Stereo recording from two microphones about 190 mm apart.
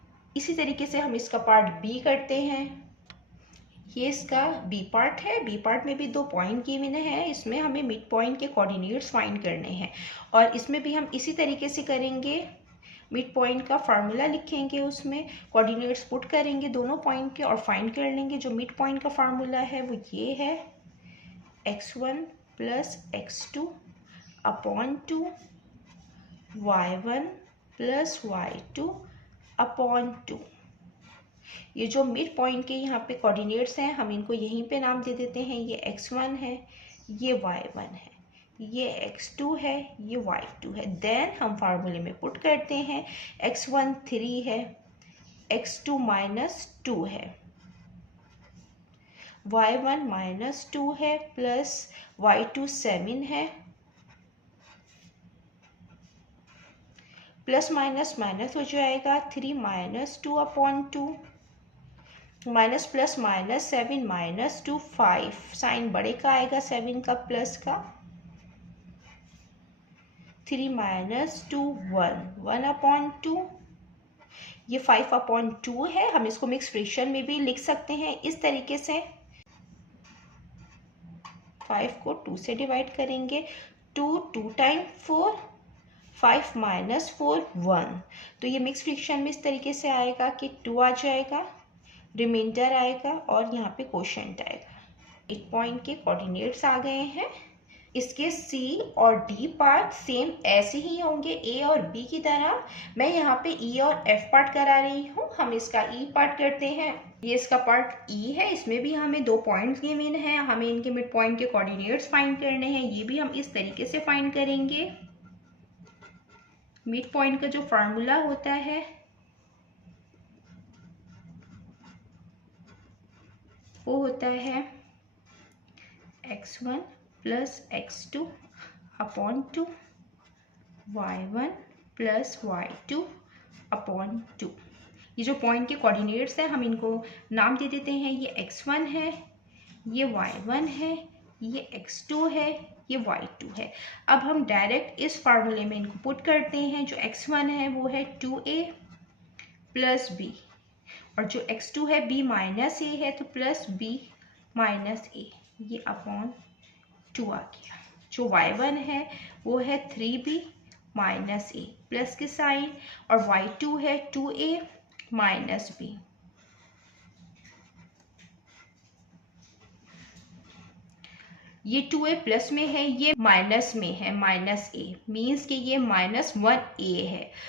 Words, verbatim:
इसी तरीके से हम इसका पार्ट बी करते हैं। ये इसका बी पार्ट है। बी पार्ट में भी दो पॉइंट गिवन है, इसमें हमें मिड पॉइंट के कोऑर्डिनेट्स फाइंड करने हैं और इसमें भी हम इसी तरीके से करेंगे। मिड पॉइंट का फार्मूला लिखेंगे, उसमें कोऑर्डिनेट्स पुट करेंगे दोनों पॉइंट के और फाइंड कर लेंगे। जो मिड पॉइंट का फार्मूला है वो ये है, x one plus x two upon two Y one plus Y two upon two. ये जो मिड पॉइंट के यहाँ पे कोऑर्डिनेट्स हैं हम इनको यहीं पे नाम दे देते हैं। ये एक्स वन है, ये वाई वन है, ये एक्स टू है, ये वाई टू है। देन हम फार्मूले में पुट करते हैं। एक्स वन थ्री है, एक्स टू माइनस टू है, वाई वन माइनस टू है, प्लस वाई टू सेवन है, प्लस माइनस माइनस हो जाएगा, three minus two upon two, minus plus minus seven minus two, five sine बड़े का आएगा seven का प्लस का, three minus two one, one upon two. ये फाइव अपॉन टू है, हम इसको मिक्स फ्रैक्शन में भी लिख सकते हैं इस तरीके से। फाइव को टू से डिवाइड करेंगे, to to time four, five minus four one. तो ये मिक्स फ्रैक्शन में इस तरीके से आएगा कि टू आ जाएगा, रिमाइंडर आएगा और यहाँ पे कोशेंट आएगा। एक पॉइंट के कोऑर्डिनेट्स आ गए हैं। इसके सी और डी पार्ट सेम ऐसे ही होंगे ए और बी की तरह। मैं यहाँ पे ई और एफ पार्ट करा रही हूँ। हम इसका ई पार्ट करते हैं। ये इसका पार्ट ई है, इसमें भी हमें दो पॉइंट्स गिवन हैं, हमें इनके मिड पॉइंट के कोऑर्डिनेट्स फाइंड करने हैं। ये भी हम इस तरीके से फाइंड करेंगे। मिड पॉइंट का जो फार्मूला होता है वो होता है x one plus x two upon two Y one plus Y two upon two. ये जो पॉइंट के कोऑर्डिनेट्स हैं हम इनको नाम दे देते हैं। ये एक्स वन है, ये वाई वन है, ये एक्स टू है, ये वाई टू है। अब हम डायरेक्ट इस फार्मूले में इनको पुट करते हैं। जो एक्स वन है वो है टू ए प्लस बी और जो एक्स टू है बी माइनस ए है तो प्लस बी माइनस ए, ये अपॉन टू आ गया। जो वाई वन है वो है थ्री बी माइनस ए प्लस के साइन और वाई टू है टू ए माइनस बी। ये टू ए प्लस में है, ये माइनस में है, माइनस ए मीन्स कि ये माइनस वन ए है।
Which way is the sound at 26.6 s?
40° left (ahead or behind).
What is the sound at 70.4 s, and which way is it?
Speech, 40° left (ahead or behind).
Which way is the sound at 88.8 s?
40° left (ahead or behind).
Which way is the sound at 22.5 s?
40° left (ahead or behind).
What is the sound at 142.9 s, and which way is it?
A woman's voice, 55° left (ahead or behind).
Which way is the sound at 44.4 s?
40° left (ahead or behind).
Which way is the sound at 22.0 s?
45° left (ahead or behind).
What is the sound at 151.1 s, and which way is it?
A woman's voice, 55° left (ahead or behind).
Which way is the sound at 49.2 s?
40° left (ahead or behind).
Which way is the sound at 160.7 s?
50° left (ahead or behind).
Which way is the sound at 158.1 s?
55° left (ahead or behind).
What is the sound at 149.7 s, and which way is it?
Speech, 55° left (ahead or behind).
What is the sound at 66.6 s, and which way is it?
Speech, 40° left (ahead or behind).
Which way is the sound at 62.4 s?
40° left (ahead or behind).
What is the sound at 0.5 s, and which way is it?
A woman's voice, 50° left (ahead or behind).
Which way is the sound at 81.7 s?
40° left (ahead or behind).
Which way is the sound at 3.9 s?
45° left (ahead or behind).